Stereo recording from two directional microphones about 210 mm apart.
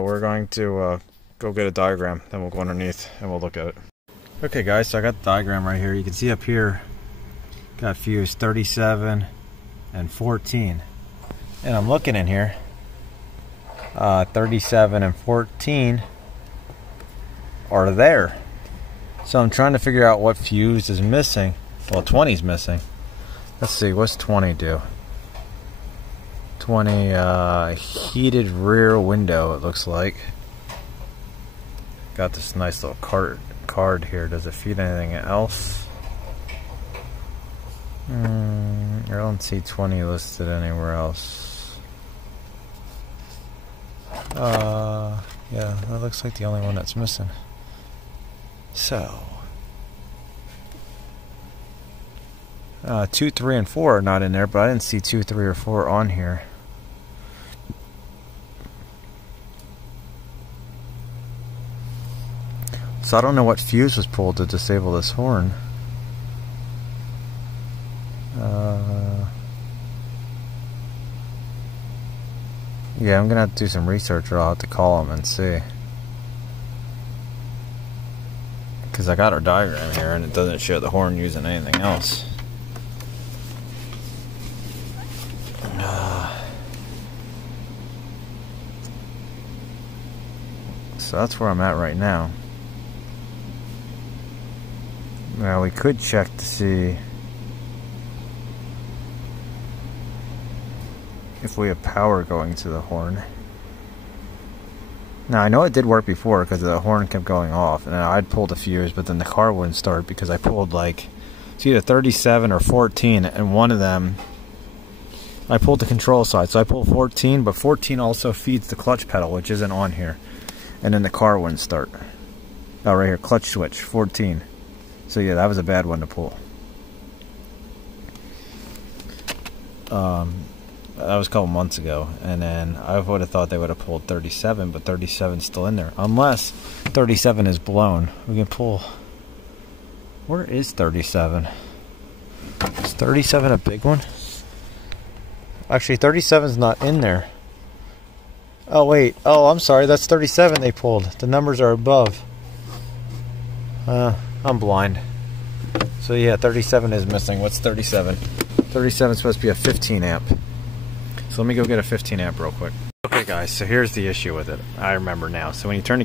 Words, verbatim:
We're going to uh, go get a diagram, then we'll go underneath and we'll look at it. Okay guys, so I got the diagram right here. You can see up here, got fuse thirty-seven and fourteen. And I'm looking in here, uh, thirty-seven and fourteen are there. So I'm trying to figure out what fuse is missing. Well, twenty is missing. Let's see, what's twenty do? twenty, uh, heated rear window, it looks like. Got this nice little card, card here. Does it feed anything else? Mm, I don't see twenty listed anywhere else. Uh, yeah, that looks like the only one that's missing. So, uh, two, three, and four are not in there, but I didn't see two, three, or four on here. So I don't know what fuse was pulled to disable this horn. Uh, yeah, I'm gonna have to do some research, or I'll have to call them and see. Because I got our diagram here and it doesn't show the horn using anything else. Uh, so that's where I'm at right now. Now we could check to see if we have power going to the horn. Now I know it did work before because the horn kept going off, and I'd pulled a fuse, but then the car wouldn't start because I pulled like it's either thirty-seven or fourteen, and one of them I pulled the control side, so I pulled fourteen, but fourteen also feeds the clutch pedal, which isn't on here, and then the car wouldn't start. Oh, right here, clutch switch, fourteen. So yeah, that was a bad one to pull. Um, that was a couple months ago, and then I would have thought they would have pulled thirty-seven, but thirty-seven's still in there, unless thirty-seven is blown. We can pull. Where is thirty-seven? Is thirty-seven a big one? Actually, thirty-seven's not in there. Oh wait, oh I'm sorry, that's thirty-seven they pulled. The numbers are above. Uh. I'm blind. So yeah, thirty-seven is missing. What's thirty-seven? thirty-seven is supposed to be a fifteen amp. So let me go get a fifteen amp real quick. Okay guys, so here's the issue with it. I remember now. So when you turn the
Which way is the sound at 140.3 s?
40° left (ahead or behind).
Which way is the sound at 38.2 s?
15° left (ahead or behind).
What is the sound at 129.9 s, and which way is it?
Speech, 25° left (ahead or behind).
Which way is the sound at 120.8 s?
15° left (ahead or behind).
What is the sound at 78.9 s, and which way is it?
Speech, 20° left (ahead or behind).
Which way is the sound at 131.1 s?
35° left (ahead or behind).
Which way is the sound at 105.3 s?
15° left (ahead or behind).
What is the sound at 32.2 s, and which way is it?
Speech, 10° left (ahead or behind).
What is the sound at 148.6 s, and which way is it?
Speech, 20° left (ahead or behind).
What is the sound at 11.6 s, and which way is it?
Speech, 5° right (ahead or behind).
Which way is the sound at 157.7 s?
45° left (ahead or behind).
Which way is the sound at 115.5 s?
25° left (ahead or behind).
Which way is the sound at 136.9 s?
45° left (ahead or behind).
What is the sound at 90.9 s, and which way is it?
Speech, 15° left (ahead or behind).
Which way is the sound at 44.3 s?
20° right (ahead or behind).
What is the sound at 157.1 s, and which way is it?
Speech, 25° left (ahead or behind).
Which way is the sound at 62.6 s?
15° left (ahead or behind).